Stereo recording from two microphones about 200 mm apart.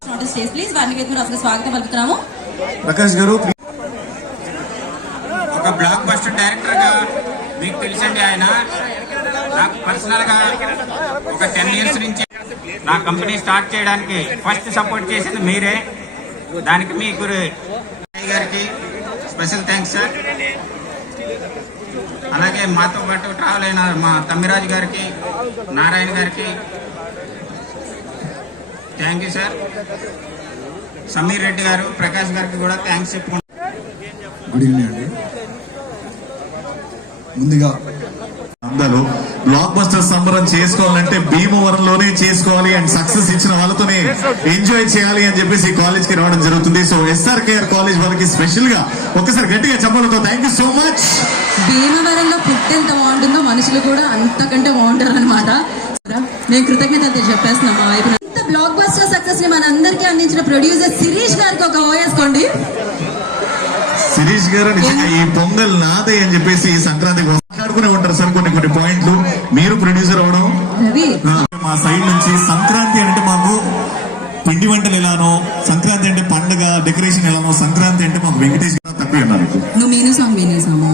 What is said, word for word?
Please వారికి కూడా అసలు స్వాగతం పలుకుతున్నాము. ప్రకాష్ గారు ఒక బ్లాక్ బస్టర్ డైరెక్టర్ గా మీకు తెలుసండి, ఆయన నాకు పర్సనల్ గా ఒక టెన్ ఇయర్స్ నుంచి నా కంపెనీ స్టార్ట్ చేయడానికి ఫస్ట్ సపోర్ట్ చేసింది మీరే. దానికి మీ గురు గారికి స్పెషల్ థ్యాంక్స్ సార్. అలాగే మాతో పాటు ట్రావెల్ అయిన మా తమ్మిరాజు గారికి, నారాయణ గారికి thank you sir. Sameer Reddy గారు, ప్రకాష్ గారికి కూడా థ్యాంక్స్ చెప్పుకుంటాం. గుడ్ ఈవినింగ్ అండి. ముందుగా అందరూ బ్లాక్ బస్టర్ సంబరం చేసుకోవాలంటే భీమవరంలోనే చేసుకోవాలి అండ్ సక్సెస్ ఇచ్చిన వాళ్ళతోనే ఎంజాయ్ చేయాలి అని చెప్పేసి కాలేజ్ కి రావడం జరుగుతుంది. సో ఎస్ఆర్ కేఆర్ కాలేజ్ వాళ్ళకి స్పెషల్ గా ఒకసారి గట్టిగా చెప్పడంతో థ్యాంక్ యూ సో మచ్. భీమవరంలో పుట్టెంత బాగుంటుందో మనుషులు కూడా అంతకంటే బాగుంటారు అనమాట. మేము కృతజ్ఞతలు చెప్పేస్తున్నాం. మా వైపు ఇంత బ్లాక్ బస్టర్ సక్సెస్ ని మనందరికీ అందించిన ప్రొడ్యూసర్ శిరీష్ గారికి ఒక ఓయేసుకోండి. శిరీష్ గారు నిజంగా ఈ పొంగల్ నాదే అని చెప్పేసి సంక్రాంతికి మాట్లాడుకునే ఉంటారు సార్ కొన్ని కొన్ని పాయింట్లు. మీరు ప్రొడ్యూసర్ అవడం, మా సైడ్ నుంచి సంక్రాంతి అంటే మాకు పిండి వంటలు ఎలానో, సంక్రాంతి అంటే పండుగ డెకరేషన్ ఎలానో, సంక్రాంతి అంటే మాకు వెంకటేష్ గారు తప్పే ఉన్నారు.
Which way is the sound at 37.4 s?
50° right (ahead or behind).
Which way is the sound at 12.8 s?
5° left (ahead or behind).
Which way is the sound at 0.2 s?
30° right (ahead or behind).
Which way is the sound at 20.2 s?
55° right (ahead or behind).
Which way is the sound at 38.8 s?
55° right (ahead or behind).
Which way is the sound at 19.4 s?
55° right (ahead or behind).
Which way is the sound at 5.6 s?
60° right (ahead or behind).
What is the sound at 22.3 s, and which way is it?
A man's voice, 60° right (ahead or behind).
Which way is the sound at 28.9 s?
55° right (ahead or behind).